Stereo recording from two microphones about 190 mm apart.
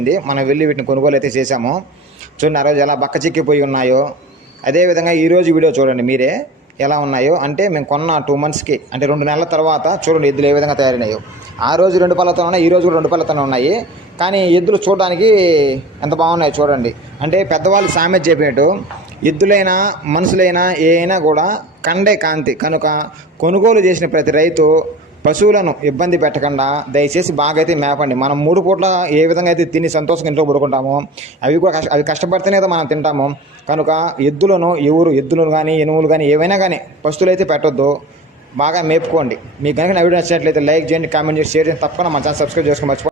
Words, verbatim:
మనం వెళ్ళి వీటిని కొనుగోలు అయితే చేసాము. చూడండి ఆ రోజు ఎలా బక్క చిక్కిపోయి ఉన్నాయో. అదేవిధంగా ఈరోజు వీడియో చూడండి మీరే ఎలా ఉన్నాయో. అంటే మేము కొన్న టూ మంత్స్కి అంటే రెండు నెలల తర్వాత చూడండి ఎద్దులు ఏ విధంగా తయారైనాయో. ఆ రోజు రెండు పళ్ళతో ఉన్నాయి, ఈ రోజు కూడా రెండు పళ్ళతోనే ఉన్నాయి. కానీ ఎద్దులు చూడడానికి ఎంత బాగున్నాయి చూడండి. అంటే పెద్దవాళ్ళు సామెత చెప్పినట్టు ఎద్దులైనా మనుషులైనా ఏ అయినా కూడా కండే కాంతి. కనుక కొనుగోలు చేసిన ప్రతి రైతు పశువులను ఇబ్బంది పెట్టకుండా దయచేసి బాగా అయితే మేపండి. మనం మూడు పూట్ల ఏ విధంగా అయితే తిని సంతోషంగా ఇంట్లో పడుకుంటామో అవి కూడా కష్ట అవి కష్టపడితేనే మనం తింటాము. కనుక ఎద్దులను ఎవరు ఎద్దులను కానీ ఎనుములు కానీ ఏవైనా కానీ పశువులు అయితే పెట్టొద్దు, బాగా మేపుకోండి. మీకు కనుక నా వీడియో నచ్చినట్లయితే లైక్ చేయండి, కామెంట్ చేసి షేర్ చేయండి. తప్పకుండా మన ఛానల్ సబ్స్క్రైబ్ చేసుకోవచ్చు.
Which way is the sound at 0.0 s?
45° right (ahead or behind).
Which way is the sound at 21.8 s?
50° right (ahead or behind).